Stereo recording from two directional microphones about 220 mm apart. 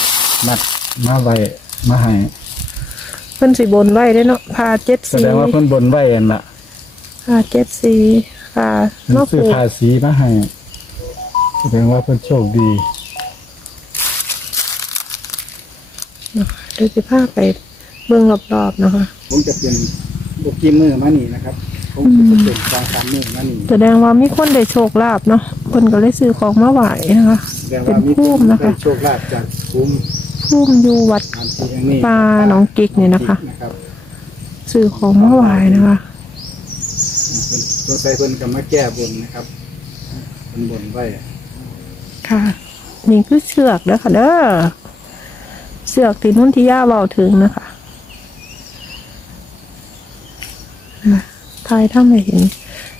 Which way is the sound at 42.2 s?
10° left (ahead or behind).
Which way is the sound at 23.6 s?
10° left (ahead or behind).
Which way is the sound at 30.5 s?
5° left (ahead or behind).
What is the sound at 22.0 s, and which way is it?
Speech, 35° right (ahead or behind).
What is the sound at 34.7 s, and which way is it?
Speech, 5° left (ahead or behind).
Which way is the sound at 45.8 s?
10° left (ahead or behind).